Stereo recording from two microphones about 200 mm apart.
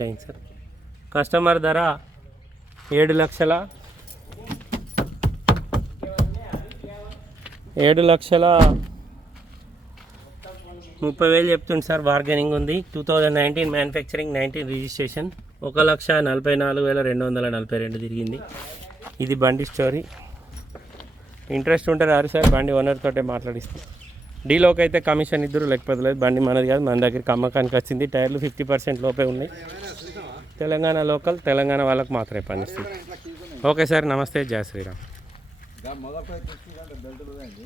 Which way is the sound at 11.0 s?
10° right (ahead or behind).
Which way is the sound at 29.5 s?
65° right (ahead or behind).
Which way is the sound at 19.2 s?
15° right (ahead or behind).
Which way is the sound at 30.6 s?
15° right (ahead or behind).